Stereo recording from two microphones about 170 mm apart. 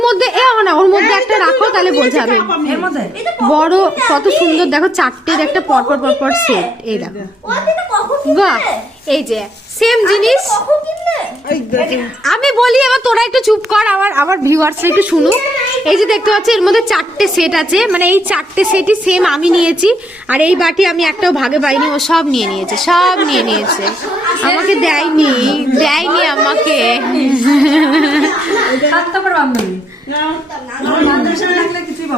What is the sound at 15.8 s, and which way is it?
A woman's voice, centre (ahead or behind).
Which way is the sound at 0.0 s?
Centre (ahead or behind).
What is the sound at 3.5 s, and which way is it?
A woman's voice, 5° right (ahead or behind).